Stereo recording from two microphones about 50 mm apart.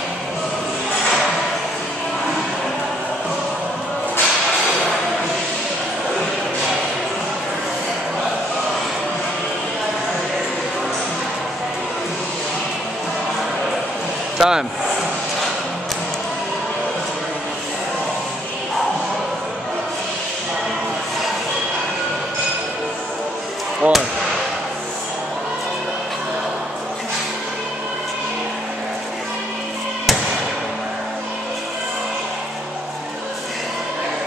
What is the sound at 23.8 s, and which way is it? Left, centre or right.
Speech, right.